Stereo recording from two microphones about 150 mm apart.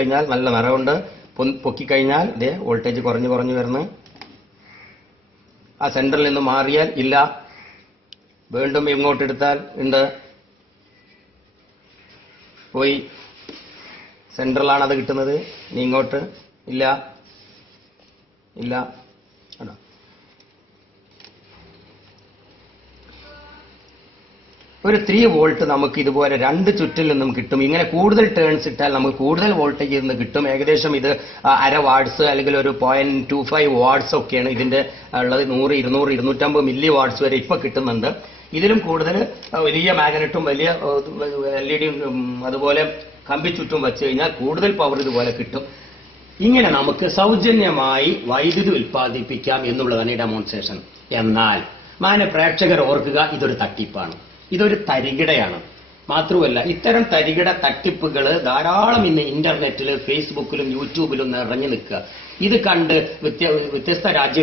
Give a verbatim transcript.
കഴിഞ്ഞാൽ നല്ല നിറമുണ്ട്. പൊക്കിക്കഴിഞ്ഞാൽ ഇതേ വോൾട്ടേജ് കുറഞ്ഞു കുറഞ്ഞു വരുന്നു. ആ സെന്ററിൽ നിന്ന് മാറിയാൽ ഇല്ല. വീണ്ടും ഇങ്ങോട്ടെടുത്താൽ ഉണ്ട്, പോയി. സെൻട്രലാണ് അത് കിട്ടുന്നത്. ഇനി ഇങ്ങോട്ട് ഇല്ല ഇല്ല. ഒരു ത്രീ വോൾട്ട് നമുക്ക് ഇതുപോലെ രണ്ട് ചുറ്റിൽ നിന്നും കിട്ടും. ഇങ്ങനെ കൂടുതൽ ടേൺസ് ഇട്ടാൽ നമുക്ക് കൂടുതൽ വോൾട്ടേജ് നിന്ന് കിട്ടും. ഏകദേശം ഇത് അര വാട്ട്സ് അല്ലെങ്കിൽ ഒരു പോയിന്റ് ടു ഫൈവ് വാട്ട്സ് ഒക്കെയാണ് ഇതിന്റെ ഉള്ളത്. നൂറ് ഇരുന്നൂറ് ഇരുന്നൂറ്റമ്പത് മില്ലി വാട്ട്സ് വരെ ഇപ്പൊ കിട്ടുന്നുണ്ട്. ഇതിലും കൂടുതൽ വലിയ മാഗ്നറ്റും വലിയ എൽ ഇ ഡിയും അതുപോലെ കമ്പിച്ചുറ്റും വെച്ച് കഴിഞ്ഞാൽ കൂടുതൽ പവർ ഇതുപോലെ കിട്ടും. ഇങ്ങനെ നമുക്ക് സൗജന്യമായി വൈദ്യുതി ഉൽപ്പാദിപ്പിക്കാം എന്നുള്ളതാണ് ഈ ഡെമോൺസ്ട്രേഷൻ. എന്നാൽ മാന്യ പ്രേക്ഷകർ ഓർക്കുക, ഇതൊരു തട്ടിപ്പാണ്, ഇതൊരു തരികിടയാണ്. മാത്രമല്ല ഇത്തരം തരികിട തട്ടിപ്പുകൾ ധാരാളം ഇന്ന് ഇന്റർനെറ്റിൽ ഫേസ്ബുക്കിലും യൂട്യൂബിലും നിറഞ്ഞു നിൽക്കുക. ഇത് കണ്ട് വ്യത്യസ്ത രാജ്യ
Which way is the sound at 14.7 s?
25° right (ahead or behind).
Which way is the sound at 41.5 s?
Centre (ahead or behind).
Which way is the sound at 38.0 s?
Centre (ahead or behind).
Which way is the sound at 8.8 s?
25° right (ahead or behind).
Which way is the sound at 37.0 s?
20° right (ahead or behind).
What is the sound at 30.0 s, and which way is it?
A man's voice, 20° right (ahead or behind).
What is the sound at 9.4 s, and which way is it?
Speech, 40° right (ahead or behind).